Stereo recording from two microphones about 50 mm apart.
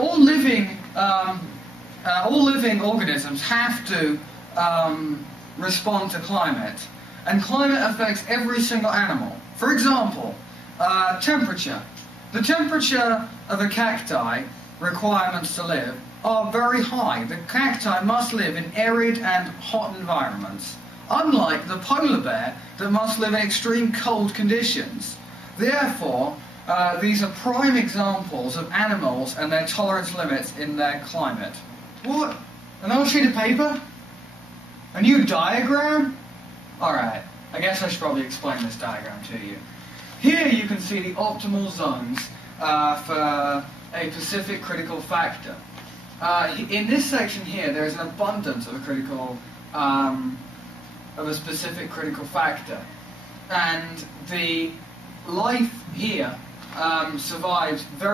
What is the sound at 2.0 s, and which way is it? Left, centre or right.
Speech, centre.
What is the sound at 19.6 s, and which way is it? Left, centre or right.
A child's voice, centre.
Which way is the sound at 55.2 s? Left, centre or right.
Centre.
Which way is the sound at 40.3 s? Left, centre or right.
Centre.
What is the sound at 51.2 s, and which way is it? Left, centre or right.
A man's voice, centre.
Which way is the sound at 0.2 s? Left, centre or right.
Centre.